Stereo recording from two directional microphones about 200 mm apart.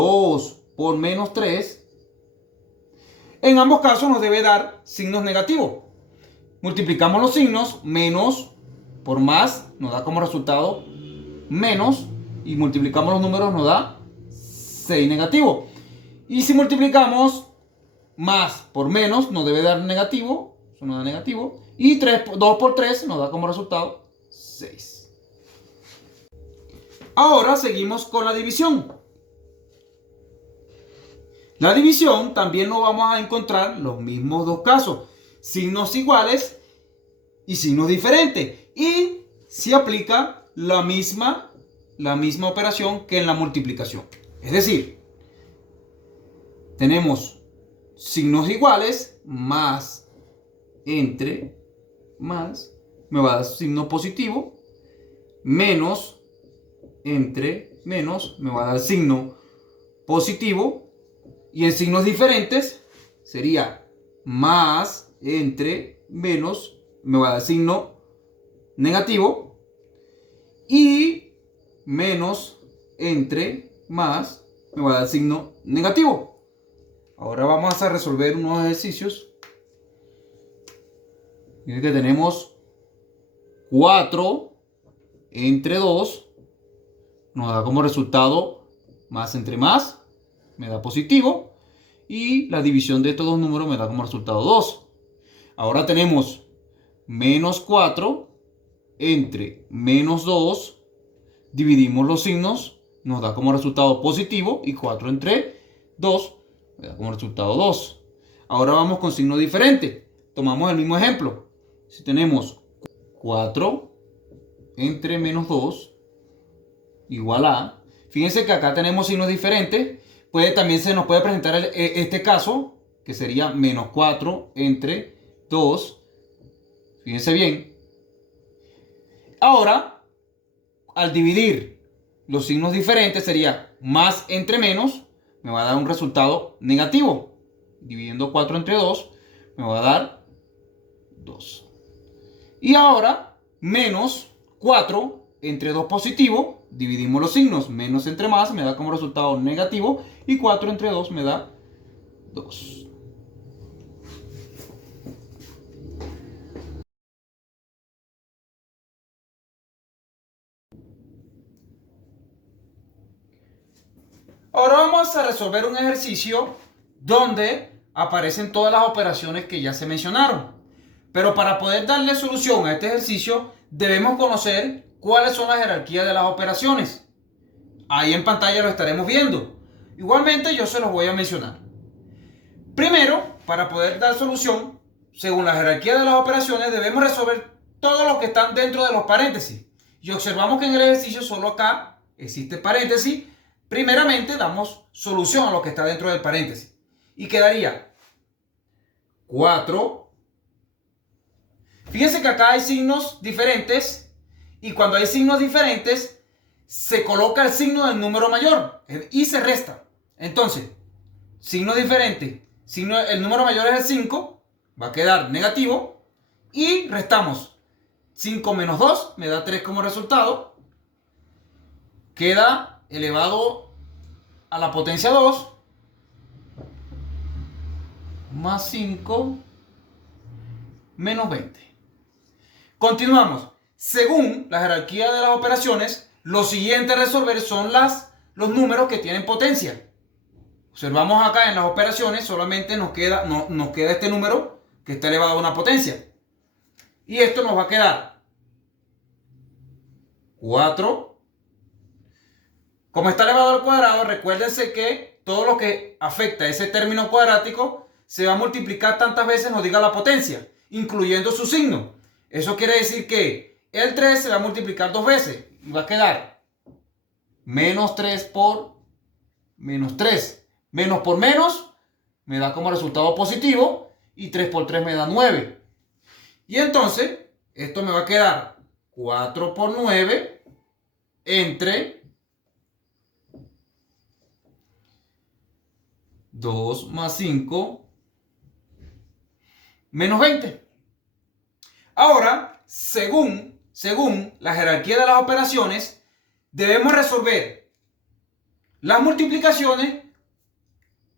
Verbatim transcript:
dos por menos tres, en ambos casos nos debe dar signos negativos. Multiplicamos los signos, menos por más nos da como resultado menos, y multiplicamos los números nos da seis negativo. Y si multiplicamos más por menos nos debe dar negativo, eso nos da negativo, y tres, dos por tres nos da como resultado seis. Ahora seguimos con la división. La división también nos vamos a encontrar los mismos dos casos, signos iguales y signos diferentes, y se aplica la misma, la misma operación que en la multiplicación. Es decir, tenemos signos iguales más entre más me va a dar signo positivo, menos entre menos me va a dar signo positivo, y en signos diferentes sería más entre menos me va a dar signo negativo, y menos entre más me va a dar signo negativo. Ahora vamos a resolver unos ejercicios. Miren que tenemos cuatro entre dos nos da como resultado más entre más me da positivo, y la división de estos dos números me da como resultado dos. Ahora tenemos menos cuatro entre menos dos, dividimos los signos, nos da como resultado positivo, y cuatro entre dos me da como resultado dos. Ahora vamos con signo diferente. Tomamos el mismo ejemplo. Si tenemos cuatro entre menos dos igual a, fíjense que acá tenemos signos diferentes. Puede, también se nos puede presentar el, este caso, que sería menos cuatro entre dos. Fíjense bien. Ahora, al dividir los signos diferentes, sería más entre menos, me va a dar un resultado negativo. Dividiendo cuatro entre dos, me va a dar dos. Y ahora, menos cuatro entre dos positivo, dividimos los signos, menos entre más me da como resultado negativo, y cuatro entre dos me da dos. Ahora vamos a resolver un ejercicio donde aparecen todas las operaciones que ya se mencionaron. Pero para poder darle solución a este ejercicio debemos conocer cuáles son las jerarquías de las operaciones. Ahí en pantalla lo estaremos viendo. Igualmente yo se los voy a mencionar. Primero, para poder dar solución, según la jerarquía de las operaciones, debemos resolver todos los que están dentro de los paréntesis. Y observamos que en el ejercicio solo acá existe paréntesis. Primeramente damos solución a lo que está dentro del paréntesis. Y quedaría cuatro. Fíjense que acá hay signos diferentes. Y cuando hay signos diferentes, se coloca el signo del número mayor. Y se resta. Entonces, signo diferente. Signo, el número mayor es el cinco. Va a quedar negativo. Y restamos. cinco menos dos me da tres como resultado. Queda elevado a la potencia dos más cinco menos veinte. Continuamos. Según la jerarquía de las operaciones, lo siguiente a resolver son las, los números que tienen potencia. Observamos acá en las operaciones solamente nos queda, no, nos queda este número que está elevado a una potencia. Y esto nos va a quedar cuatro. Como está elevado al cuadrado, recuérdense que todo lo que afecta a ese término cuadrático se va a multiplicar tantas veces nos diga la potencia, incluyendo su signo. Eso quiere decir que el tres se va a multiplicar dos veces y va a quedar menos tres por menos tres. Menos por menos me da como resultado positivo y tres por tres me da nueve. Y entonces esto me va a quedar cuatro por nueve entre dos más cinco menos veinte. Ahora, según, según la jerarquía de las operaciones, debemos resolver las multiplicaciones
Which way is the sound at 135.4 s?
45° left (ahead or behind).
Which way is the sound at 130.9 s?
45° left (ahead or behind).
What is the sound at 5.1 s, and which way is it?
Speech, 40° left (ahead or behind).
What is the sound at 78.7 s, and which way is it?
Speech, 30° left (ahead or behind).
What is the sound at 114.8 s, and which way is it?
Speech, 35° left (ahead or behind).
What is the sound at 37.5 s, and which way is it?
Speech, 35° left (ahead or behind).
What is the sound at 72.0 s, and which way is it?
Speech, 15° left (ahead or behind).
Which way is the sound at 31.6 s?
25° left (ahead or behind).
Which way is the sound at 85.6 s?
30° left (ahead or behind).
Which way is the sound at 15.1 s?
30° left (ahead or behind).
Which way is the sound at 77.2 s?
30° left (ahead or behind).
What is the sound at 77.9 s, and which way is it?
Speech, 15° left (ahead or behind).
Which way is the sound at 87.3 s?
30° left (ahead or behind).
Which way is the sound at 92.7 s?
30° left (ahead or behind).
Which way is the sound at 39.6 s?
35° left (ahead or behind).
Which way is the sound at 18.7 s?
25° left (ahead or behind).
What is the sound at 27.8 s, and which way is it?
Speech, 20° left (ahead or behind).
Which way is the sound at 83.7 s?
30° left (ahead or behind).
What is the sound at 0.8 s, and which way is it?
Speech, 25° left (ahead or behind).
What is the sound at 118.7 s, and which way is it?
Speech, 45° left (ahead or behind).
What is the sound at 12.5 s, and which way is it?
Speech, 25° left (ahead or behind).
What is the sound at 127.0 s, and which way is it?
Speech, 45° left (ahead or behind).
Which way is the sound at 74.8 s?
10° left (ahead or behind).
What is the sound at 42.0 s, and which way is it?
Speech, 30° left (ahead or behind).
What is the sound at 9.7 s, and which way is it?
Speech, 35° left (ahead or behind).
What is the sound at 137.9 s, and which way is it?
Speech, 40° left (ahead or behind).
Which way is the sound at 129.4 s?
45° left (ahead or behind).